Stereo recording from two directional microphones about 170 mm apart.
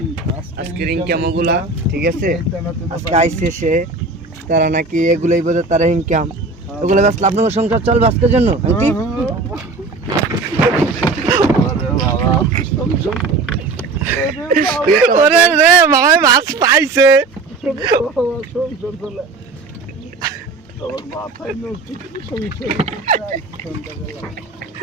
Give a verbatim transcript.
আজকে ইনকামগুলা ঠিক আছে। আজকে আইসে সে তারা নাকি এগুলোই বোঝে তারা ইনকাম, এগুলো ব্যস্ত আপনার সংসার চলবে আজকের জন্য আন্টি। মাছ পাইছে মাথায়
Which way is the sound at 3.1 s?
40° right (ahead or behind).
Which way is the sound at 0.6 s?
70° right (ahead or behind).